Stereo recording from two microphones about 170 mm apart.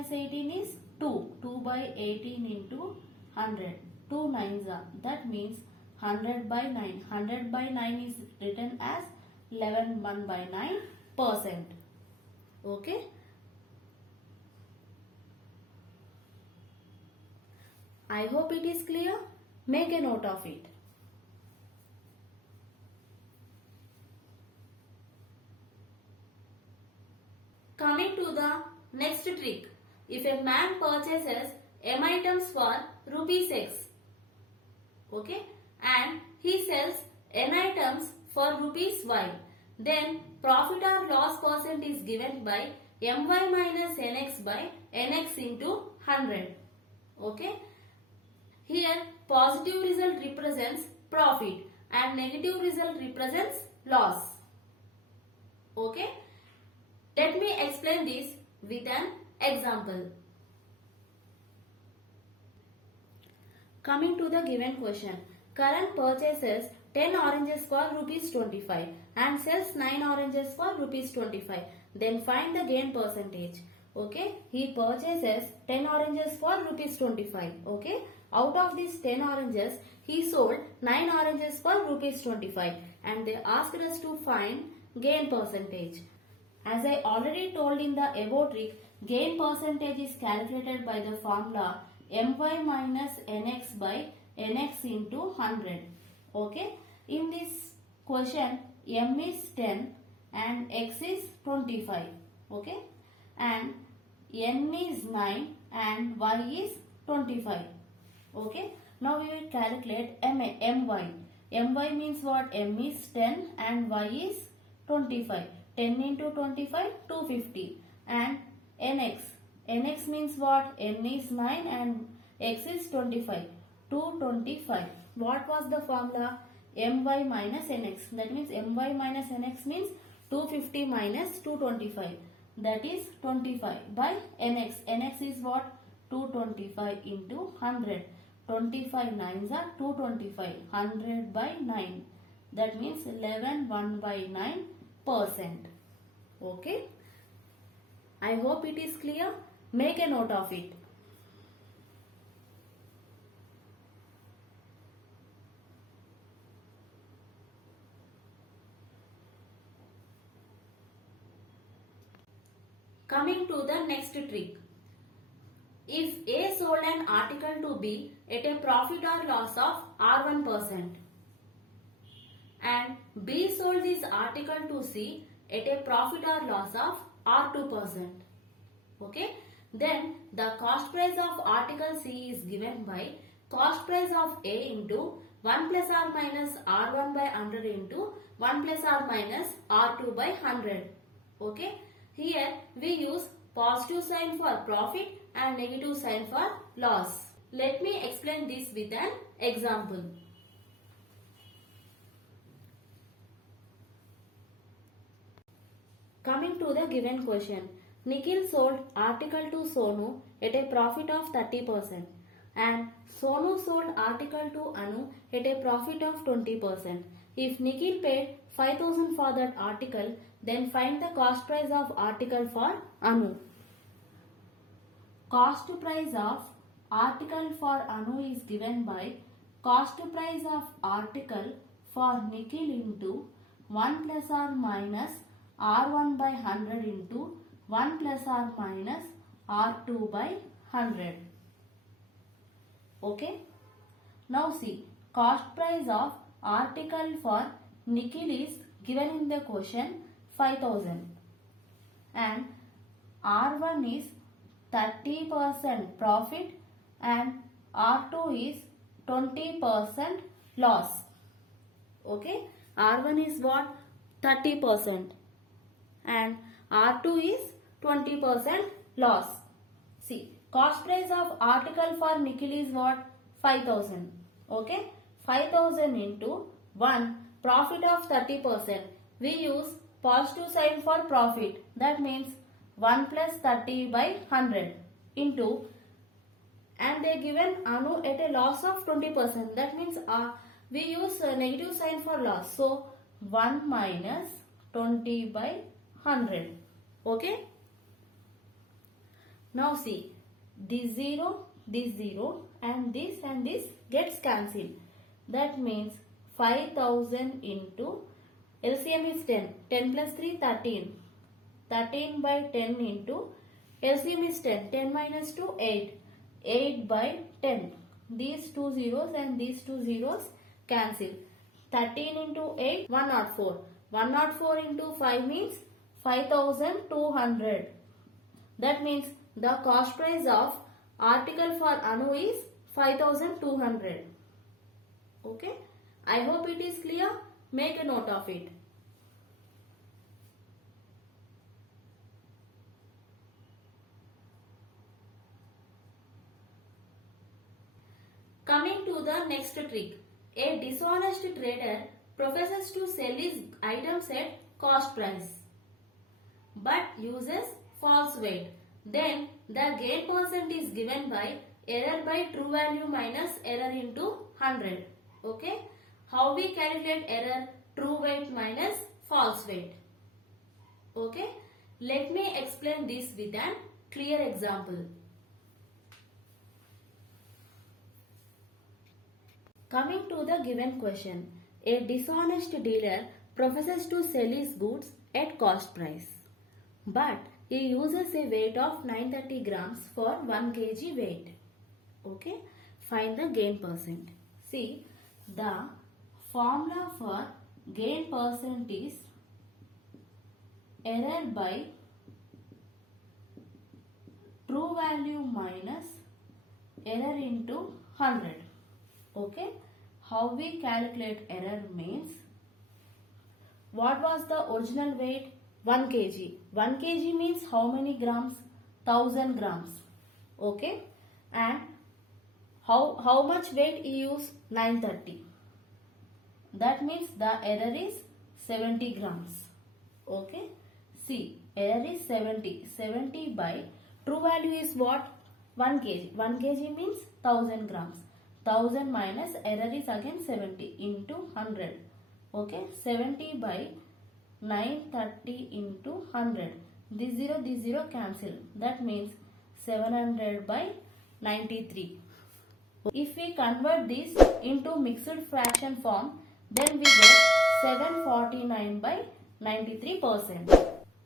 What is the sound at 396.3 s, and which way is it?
A woman's voice, 35° left (ahead or behind).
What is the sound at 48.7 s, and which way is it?
A woman's voice, 60° left (ahead or behind).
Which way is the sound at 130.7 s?
55° left (ahead or behind).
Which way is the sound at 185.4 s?
60° left (ahead or behind).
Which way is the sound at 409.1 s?
35° left (ahead or behind).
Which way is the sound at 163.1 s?
60° left (ahead or behind).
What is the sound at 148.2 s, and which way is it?
A woman's voice, 70° left (ahead or behind).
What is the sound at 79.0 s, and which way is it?
A woman's voice, 65° left (ahead or behind).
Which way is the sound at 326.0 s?
35° left (ahead or behind).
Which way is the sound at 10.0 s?
35° left (ahead or behind).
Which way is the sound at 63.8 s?
70° left (ahead or behind).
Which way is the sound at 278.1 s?
60° left (ahead or behind).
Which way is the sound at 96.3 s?
45° left (ahead or behind).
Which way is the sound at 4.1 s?
35° left (ahead or behind).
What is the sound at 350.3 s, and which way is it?
A woman's voice, 60° left (ahead or behind).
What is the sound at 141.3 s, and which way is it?
A woman's voice, 35° left (ahead or behind).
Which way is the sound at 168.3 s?
65° left (ahead or behind).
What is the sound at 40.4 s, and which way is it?
A woman's voice, 60° left (ahead or behind).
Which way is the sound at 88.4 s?
45° left (ahead or behind).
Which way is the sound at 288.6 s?
65° left (ahead or behind).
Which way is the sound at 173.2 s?
60° left (ahead or behind).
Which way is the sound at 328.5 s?
40° left (ahead or behind).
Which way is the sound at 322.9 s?
70° left (ahead or behind).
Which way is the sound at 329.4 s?
60° left (ahead or behind).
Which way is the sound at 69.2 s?
60° left (ahead or behind).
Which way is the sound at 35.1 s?
60° left (ahead or behind).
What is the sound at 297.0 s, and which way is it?
Speech, 70° left (ahead or behind).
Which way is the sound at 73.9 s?
55° left (ahead or behind).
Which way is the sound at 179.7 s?
65° left (ahead or behind).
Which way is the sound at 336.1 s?
70° left (ahead or behind).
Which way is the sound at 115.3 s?
40° left (ahead or behind).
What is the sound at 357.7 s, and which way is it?
A woman's voice, 60° left (ahead or behind).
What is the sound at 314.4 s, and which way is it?
A woman's voice, 70° left (ahead or behind).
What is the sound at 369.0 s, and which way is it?
A woman's voice, 60° left (ahead or behind).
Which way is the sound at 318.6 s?
35° left (ahead or behind).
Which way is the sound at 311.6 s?
35° left (ahead or behind).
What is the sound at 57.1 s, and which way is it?
A woman's voice, 60° left (ahead or behind).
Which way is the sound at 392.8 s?
70° left (ahead or behind).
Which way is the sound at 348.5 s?
60° left (ahead or behind).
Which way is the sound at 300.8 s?
30° left (ahead or behind).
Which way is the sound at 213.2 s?
55° left (ahead or behind).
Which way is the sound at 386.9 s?
65° left (ahead or behind).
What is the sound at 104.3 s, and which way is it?
A woman's voice, 40° left (ahead or behind).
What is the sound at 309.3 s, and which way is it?
A woman's voice, 60° left (ahead or behind).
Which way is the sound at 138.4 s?
40° left (ahead or behind).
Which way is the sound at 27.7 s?
60° left (ahead or behind).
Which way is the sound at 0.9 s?
35° left (ahead or behind).